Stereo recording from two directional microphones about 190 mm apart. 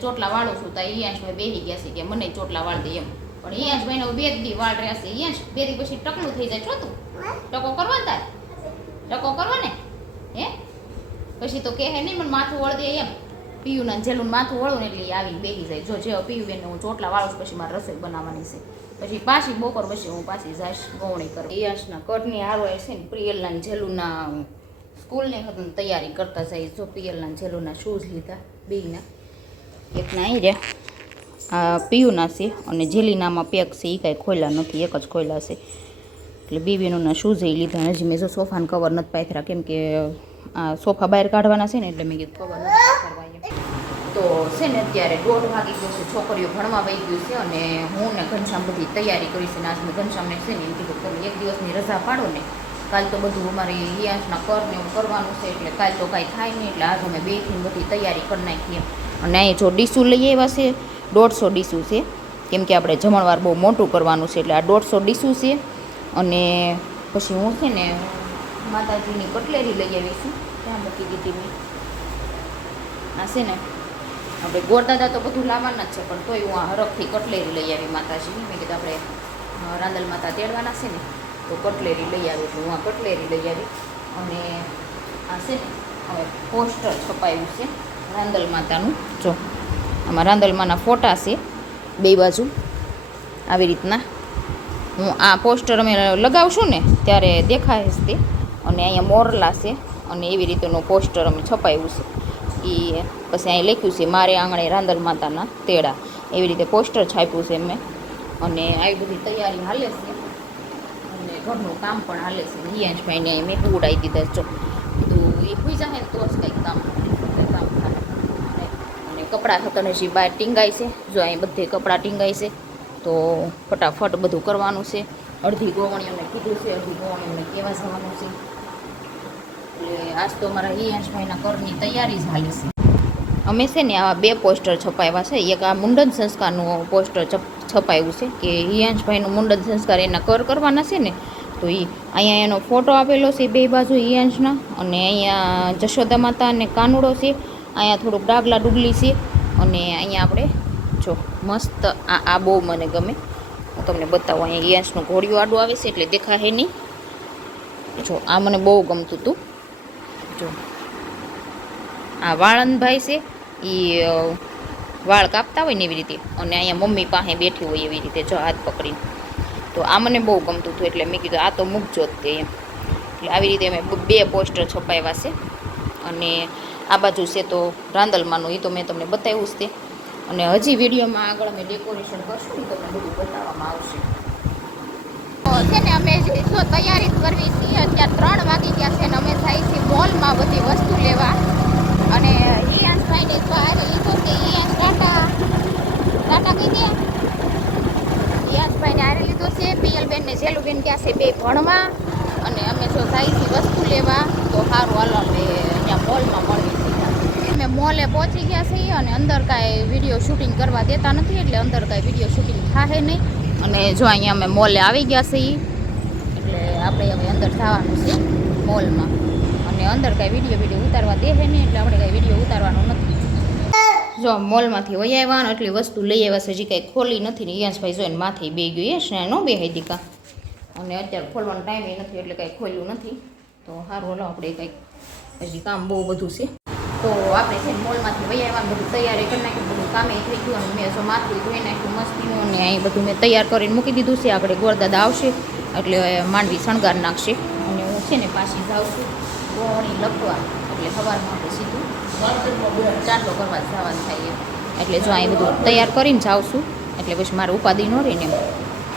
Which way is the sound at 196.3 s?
20° left (ahead or behind).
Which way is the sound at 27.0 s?
10° left (ahead or behind).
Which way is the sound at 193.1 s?
20° left (ahead or behind).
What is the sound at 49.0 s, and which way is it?
Speech, 5° left (ahead or behind).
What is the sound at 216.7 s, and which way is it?
Speech, centre (ahead or behind).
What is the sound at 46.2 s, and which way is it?
Speech, 5° left (ahead or behind).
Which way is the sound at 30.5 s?
5° right (ahead or behind).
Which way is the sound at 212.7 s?
Centre (ahead or behind).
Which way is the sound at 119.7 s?
10° left (ahead or behind).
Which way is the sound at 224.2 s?
5° right (ahead or behind).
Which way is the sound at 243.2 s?
Centre (ahead or behind).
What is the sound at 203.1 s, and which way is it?
Vehicle, 5° left (ahead or behind).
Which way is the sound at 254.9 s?
Centre (ahead or behind).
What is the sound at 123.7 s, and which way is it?
A woman's voice, 5° left (ahead or behind).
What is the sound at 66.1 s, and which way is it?
Speech, 5° left (ahead or behind).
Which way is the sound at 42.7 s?
25° right (ahead or behind).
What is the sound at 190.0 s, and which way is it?
Vehicle, 5° left (ahead or behind).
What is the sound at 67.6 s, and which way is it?
Speech, 30° right (ahead or behind).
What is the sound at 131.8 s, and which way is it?
A woman's voice, 5° left (ahead or behind).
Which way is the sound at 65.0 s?
20° right (ahead or behind).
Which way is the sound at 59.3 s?
5° right (ahead or behind).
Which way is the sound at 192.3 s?
15° right (ahead or behind).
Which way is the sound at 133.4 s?
Centre (ahead or behind).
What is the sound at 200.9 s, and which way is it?
Speech, 10° right (ahead or behind).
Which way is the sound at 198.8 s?
10° left (ahead or behind).